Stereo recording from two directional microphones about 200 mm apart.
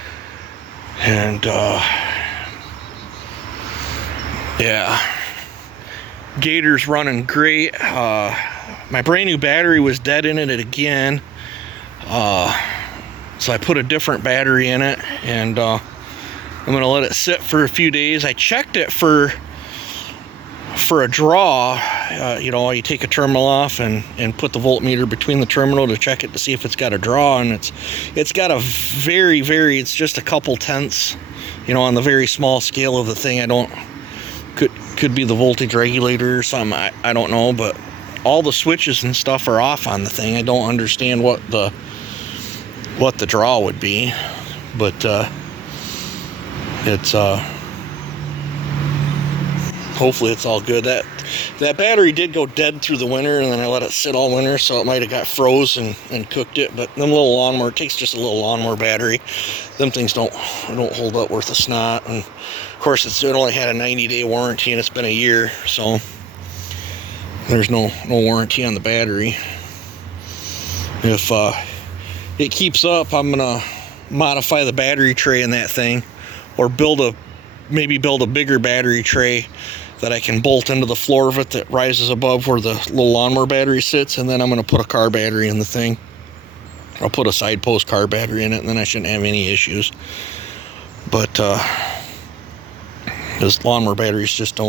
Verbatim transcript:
And uh, yeah, Gator's running great. Uh, my brand new battery was dead in it again, uh, so I put a different battery in it, and uh, I'm gonna let it sit for a few days. I checked it for for a draw. Uh, you know, you take a terminal off and and put the voltmeter between the terminal to check it to see if it's got a draw, and it's it's got a very very it's just a couple tenths, you know, on the very small scale of the thing. I don't could could be the voltage regulator or something. I, I don't know, but all the switches and stuff are off on the thing. I don't understand what the what the draw would be, but uh, it's uh, hopefully it's all good. That that battery did go dead through the winter, and then I let it sit all winter, so it might have got froze and, and cooked it. But them little lawnmower, it takes just a little lawnmower battery. Them things don't don't hold up worth a snot. And of course, it's, it only had a ninety day warranty, and it's been a year, so there's no no warranty on the battery. If uh, it keeps up, I'm gonna modify the battery tray in that thing, or build a maybe build a bigger battery tray that I can bolt into the floor of it that rises above where the little lawnmower battery sits, and then I'm going to put a car battery in the thing. I'll put a side post car battery in it, and then I shouldn't have any issues. But uh, this lawnmower batteries just don't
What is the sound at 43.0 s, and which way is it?
Speech, 35° left (ahead or behind).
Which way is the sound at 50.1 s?
35° left (ahead or behind).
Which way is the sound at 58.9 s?
25° left (ahead or behind).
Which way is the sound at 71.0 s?
45° left (ahead or behind).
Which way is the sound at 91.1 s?
30° left (ahead or behind).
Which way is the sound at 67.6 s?
45° left (ahead or behind).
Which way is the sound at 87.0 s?
40° left (ahead or behind).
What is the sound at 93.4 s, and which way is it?
Speech, 30° left (ahead or behind).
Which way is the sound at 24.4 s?
30° left (ahead or behind).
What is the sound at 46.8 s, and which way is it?
Speech, 35° left (ahead or behind).